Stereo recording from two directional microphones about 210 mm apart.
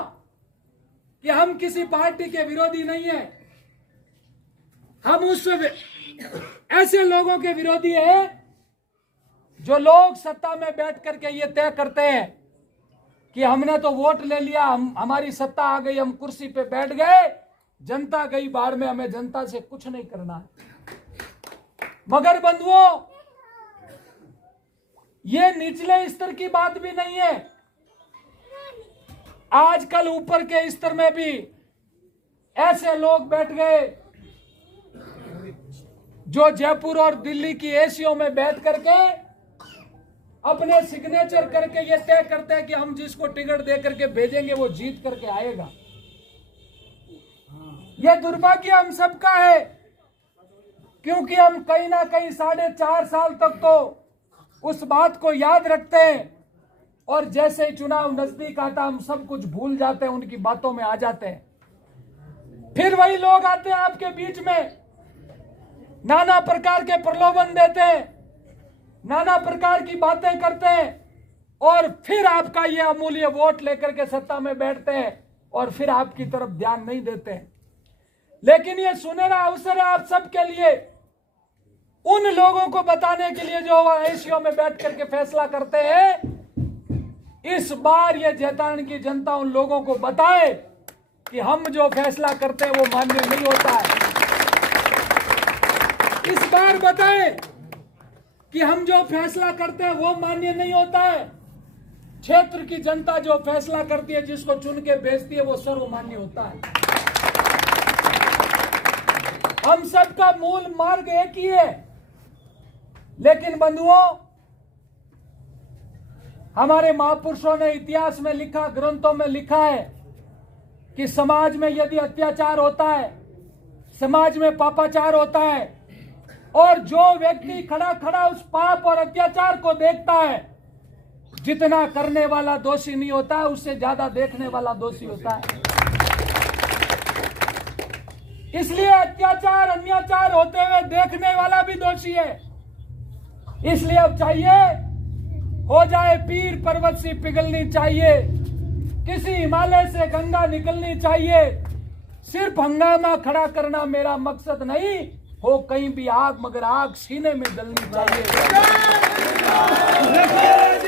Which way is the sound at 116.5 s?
10° left (ahead or behind).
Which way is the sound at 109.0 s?
25° right (ahead or behind).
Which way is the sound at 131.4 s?
10° left (ahead or behind).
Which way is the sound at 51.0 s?
10° left (ahead or behind).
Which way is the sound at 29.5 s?
5° left (ahead or behind).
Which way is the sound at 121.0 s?
5° left (ahead or behind).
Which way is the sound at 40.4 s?
35° left (ahead or behind).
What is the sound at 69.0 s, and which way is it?
A man's voice, centre (ahead or behind).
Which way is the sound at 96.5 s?
55° left (ahead or behind).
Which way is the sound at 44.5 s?
30° left (ahead or behind).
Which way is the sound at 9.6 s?
5° left (ahead or behind).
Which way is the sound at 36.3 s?
5° left (ahead or behind).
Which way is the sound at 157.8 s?
10° right (ahead or behind).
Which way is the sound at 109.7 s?
35° left (ahead or behind).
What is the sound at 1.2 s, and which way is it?
Speech, 45° left (ahead or behind).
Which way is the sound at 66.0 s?
5° left (ahead or behind).